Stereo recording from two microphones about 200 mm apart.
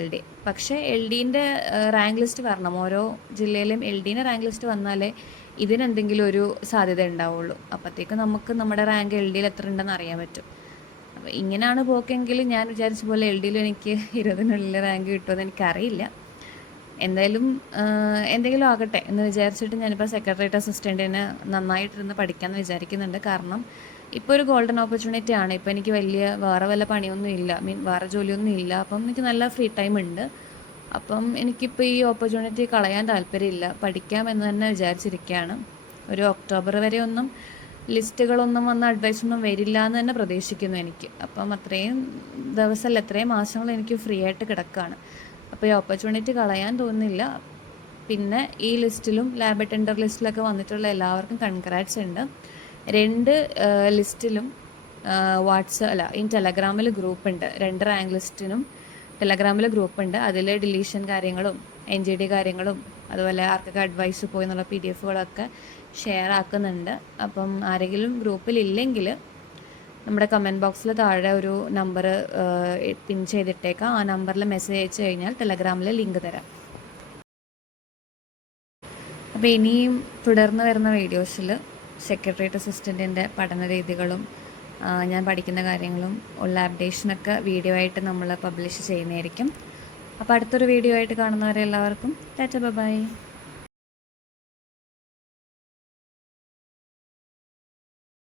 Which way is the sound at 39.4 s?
40° left (ahead or behind).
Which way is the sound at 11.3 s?
45° left (ahead or behind).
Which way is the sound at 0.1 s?
45° left (ahead or behind).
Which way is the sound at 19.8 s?
45° left (ahead or behind).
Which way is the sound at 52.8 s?
40° left (ahead or behind).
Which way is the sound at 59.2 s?
45° left (ahead or behind).